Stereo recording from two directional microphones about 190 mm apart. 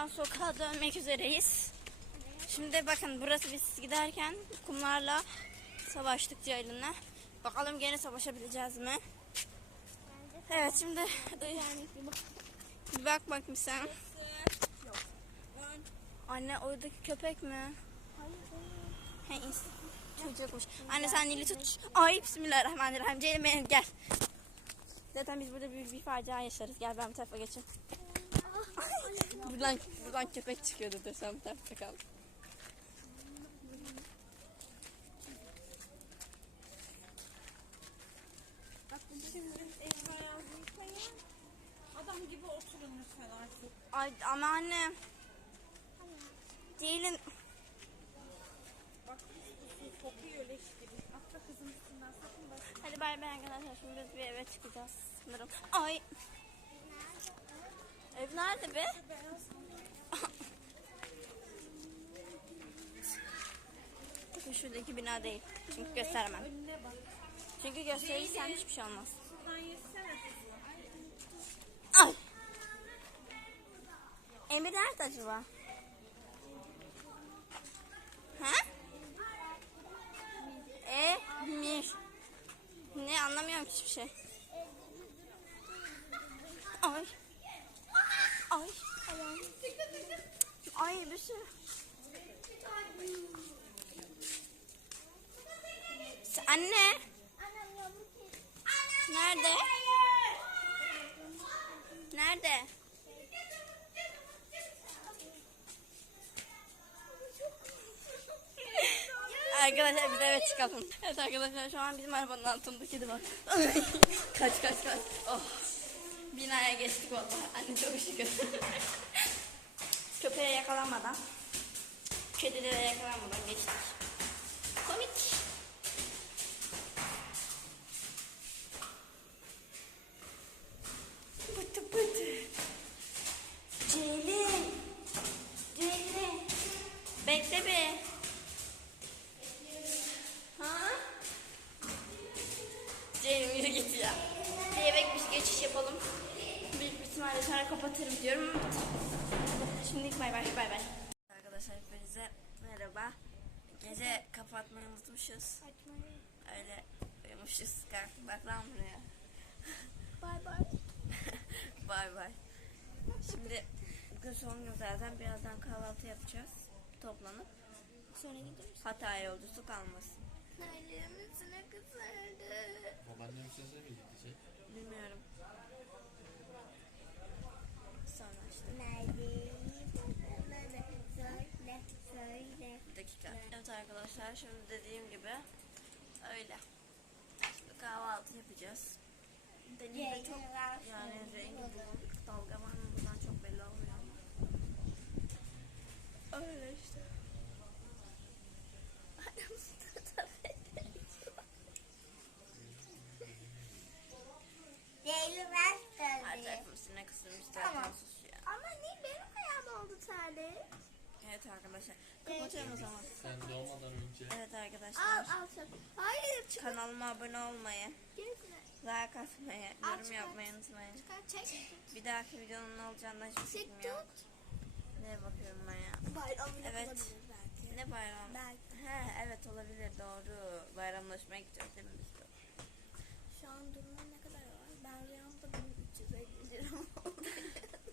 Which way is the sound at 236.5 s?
15° left (ahead or behind).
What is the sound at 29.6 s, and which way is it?
Speech, centre (ahead or behind).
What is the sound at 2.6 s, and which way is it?
A woman's voice, centre (ahead or behind).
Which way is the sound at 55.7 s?
5° left (ahead or behind).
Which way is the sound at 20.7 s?
Centre (ahead or behind).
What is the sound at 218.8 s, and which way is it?
Speech, 5° right (ahead or behind).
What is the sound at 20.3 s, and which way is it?
A woman's voice, 15° left (ahead or behind).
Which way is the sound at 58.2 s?
5° left (ahead or behind).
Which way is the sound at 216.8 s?
5° right (ahead or behind).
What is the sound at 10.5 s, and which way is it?
A woman's voice, 10° left (ahead or behind).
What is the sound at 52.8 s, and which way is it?
A woman's voice, 5° left (ahead or behind).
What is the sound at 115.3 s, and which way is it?
A woman's voice, centre (ahead or behind).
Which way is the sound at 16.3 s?
10° left (ahead or behind).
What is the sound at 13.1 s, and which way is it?
A woman's voice, centre (ahead or behind).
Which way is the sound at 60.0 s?
Centre (ahead or behind).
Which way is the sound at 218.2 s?
20° left (ahead or behind).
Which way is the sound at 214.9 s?
20° left (ahead or behind).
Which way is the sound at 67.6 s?
10° left (ahead or behind).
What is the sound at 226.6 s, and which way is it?
Speech, centre (ahead or behind).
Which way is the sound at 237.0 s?
5° right (ahead or behind).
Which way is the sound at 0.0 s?
Centre (ahead or behind).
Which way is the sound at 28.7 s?
15° right (ahead or behind).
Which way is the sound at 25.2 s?
10° left (ahead or behind).